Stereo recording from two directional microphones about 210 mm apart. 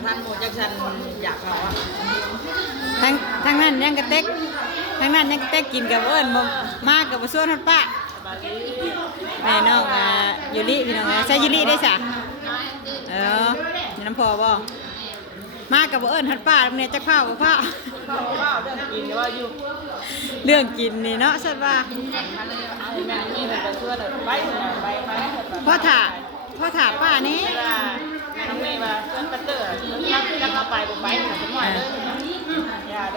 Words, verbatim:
ท่านหมดจากฉันอยากเขาอะทางทางนั้นยังกระเต็กทางนั้นยังกระเต็กกินกับเอิญมากกับส่วนป้าแม่น้องยูริพี่น้องใช่ยูริได้จ้ะเออน้ำพอบ่มากกับเอิญฮัดป้าเนี่ยจะข้าวกับข้าวข้าวเรื่องกินว่าอยู่เรื่องกินนี่เนาะใช่ป่ะพ่อถาพ่อถาป้านี่น้องเมย์มาเพื่อนปัตเตอร์แล้วก็ไปบุกไปถึงหน่อยเลย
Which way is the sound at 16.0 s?
65° left (ahead or behind).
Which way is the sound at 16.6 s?
65° left (ahead or behind).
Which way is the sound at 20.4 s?
65° left (ahead or behind).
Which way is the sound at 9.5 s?
60° left (ahead or behind).